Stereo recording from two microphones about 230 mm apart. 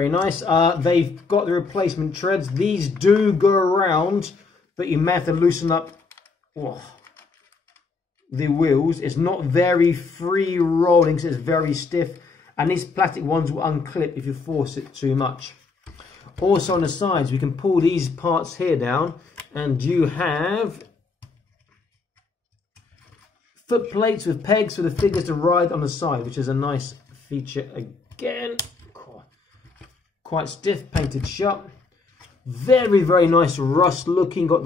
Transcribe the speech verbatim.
Very nice. Uh, they've got the replacement treads. These do go around, but you may have to loosen up oh, the wheels. It's not very free rolling, so it's very stiff. And these plastic ones will unclip if you force it too much. Also on the sides, we can pull these parts here down, and you have foot plates with pegs for the figures to ride on the side, which is a nice feature again. Quite stiff, painted shut. Very, very nice rust looking. Got the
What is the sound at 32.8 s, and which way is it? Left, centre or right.
Speech, centre.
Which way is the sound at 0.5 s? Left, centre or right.
Centre.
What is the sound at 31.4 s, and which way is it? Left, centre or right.
Speech, centre.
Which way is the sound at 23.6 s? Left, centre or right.
Centre.